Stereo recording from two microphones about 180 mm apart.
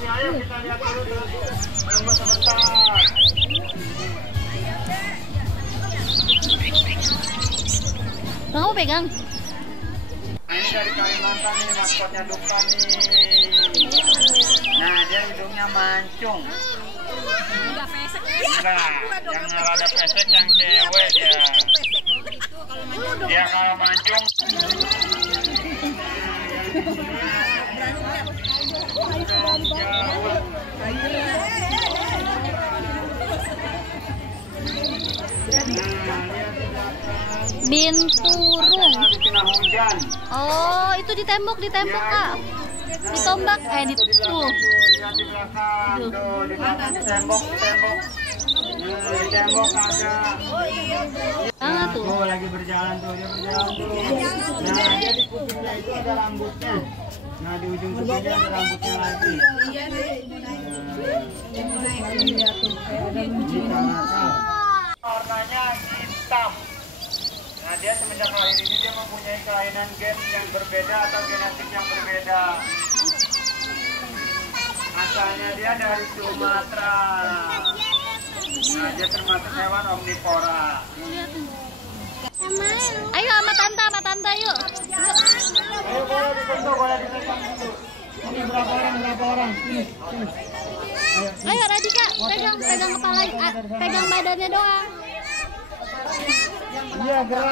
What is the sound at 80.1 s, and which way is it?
Speech, 50° right (ahead or behind).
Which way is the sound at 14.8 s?
40° right (ahead or behind).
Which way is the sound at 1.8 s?
20° left (ahead or behind).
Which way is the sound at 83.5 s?
5° left (ahead or behind).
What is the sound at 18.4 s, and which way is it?
A child's voice, 35° right (ahead or behind).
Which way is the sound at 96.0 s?
60° left (ahead or behind).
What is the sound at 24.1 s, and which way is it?
Music, 5° left (ahead or behind).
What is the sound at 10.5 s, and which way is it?
A child's voice, 60° right (ahead or behind).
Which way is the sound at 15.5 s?
55° right (ahead or behind).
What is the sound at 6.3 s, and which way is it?
Chirp, centre (ahead or behind).